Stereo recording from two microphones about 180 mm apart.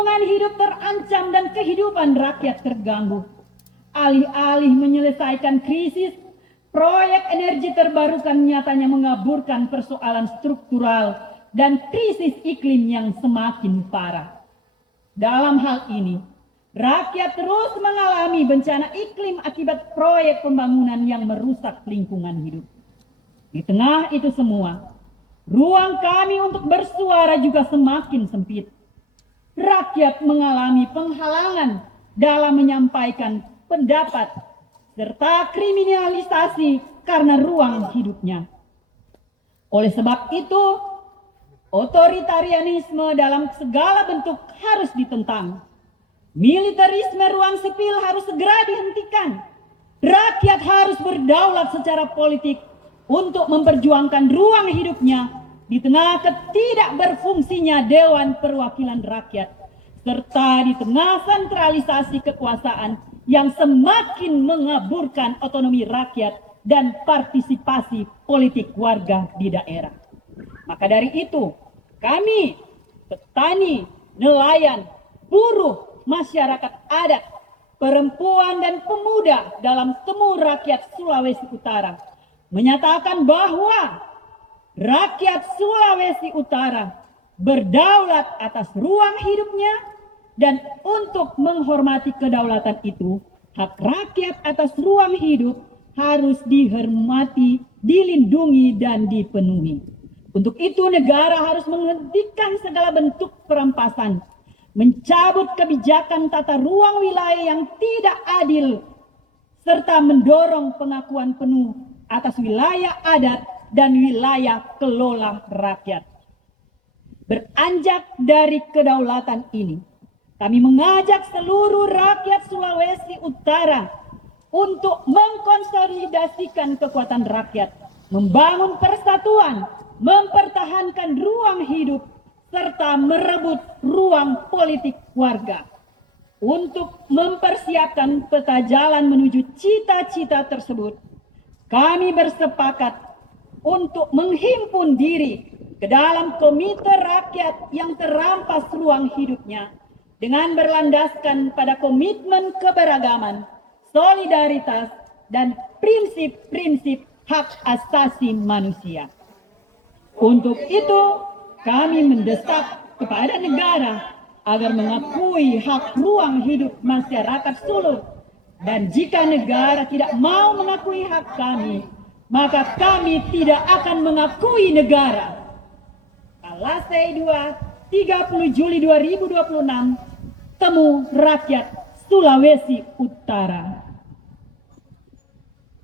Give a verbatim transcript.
Lingkungan hidup terancam dan kehidupan rakyat terganggu. Alih-alih menyelesaikan krisis, proyek energi terbarukan nyatanya mengaburkan persoalan struktural dan krisis iklim yang semakin parah. Dalam hal ini, rakyat terus mengalami bencana iklim akibat proyek pembangunan yang merusak lingkungan hidup. Di tengah itu semua, ruang kami untuk bersuara juga semakin sempit. Rakyat mengalami penghalangan dalam menyampaikan pendapat serta kriminalisasi karena ruang hidupnya. Oleh sebab itu, otoritarianisme dalam segala bentuk harus ditentang. Militerisme ruang sipil harus segera dihentikan. Rakyat harus berdaulat secara politik untuk memperjuangkan ruang hidupnya di tengah ketidakberfungsinya Dewan Perwakilan Rakyat, serta di tengah sentralisasi kekuasaan yang semakin mengaburkan otonomi rakyat dan partisipasi politik warga di daerah. Maka dari itu, kami, petani, nelayan, buruh, masyarakat adat, perempuan dan pemuda dalam Temu Rakyat Sulawesi Utara menyatakan bahwa rakyat Sulawesi Utara berdaulat atas ruang hidupnya, dan untuk menghormati kedaulatan itu, hak rakyat atas ruang hidup harus dihormati, dilindungi, dan dipenuhi. Untuk itu negara harus menghentikan segala bentuk perampasan, mencabut kebijakan tata ruang wilayah yang tidak adil, serta mendorong pengakuan penuh atas wilayah adat dan wilayah kelola rakyat. Beranjak dari kedaulatan ini, kami mengajak seluruh rakyat Sulawesi Utara untuk mengkonsolidasikan kekuatan rakyat, membangun persatuan, mempertahankan ruang hidup, serta merebut ruang politik warga untuk mempersiapkan peta jalan menuju cita-cita tersebut. Kami bersepakat untuk menghimpun diri ke dalam komite rakyat yang terampas ruang hidupnya dengan berlandaskan pada komitmen keberagaman, solidaritas, dan prinsip-prinsip hak asasi manusia. Untuk itu, kami mendesak kepada negara agar mengakui hak ruang hidup masyarakat Sulu, dan jika negara tidak mau mengakui hak kami, maka kami tidak akan mengakui negara. Kalasei dua, tiga puluh Juli dua ribu dua puluh enam, Temu Rakyat Sulawesi Utara.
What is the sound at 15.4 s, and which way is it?
A woman's voice, 40° left (ahead or behind).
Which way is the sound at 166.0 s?
40° left (ahead or behind).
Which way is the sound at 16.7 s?
40° left (ahead or behind).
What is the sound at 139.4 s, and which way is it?
A woman's voice, 45° left (ahead or behind).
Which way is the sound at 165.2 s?
40° left (ahead or behind).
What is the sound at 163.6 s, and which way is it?
A woman's voice, 40° left (ahead or behind).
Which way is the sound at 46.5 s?
45° left (ahead or behind).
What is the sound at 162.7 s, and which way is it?
Chuckle, 40° left (ahead or behind).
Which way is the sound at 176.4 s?
40° left (ahead or behind).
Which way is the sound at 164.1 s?
40° left (ahead or behind).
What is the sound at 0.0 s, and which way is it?
A woman's voice, 40° left (ahead or behind).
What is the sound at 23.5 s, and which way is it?
A woman's voice, 45° left (ahead or behind).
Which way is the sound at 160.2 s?
40° left (ahead or behind).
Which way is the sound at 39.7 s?
45° left (ahead or behind).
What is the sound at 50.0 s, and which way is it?
A man's voice, 40° left (ahead or behind).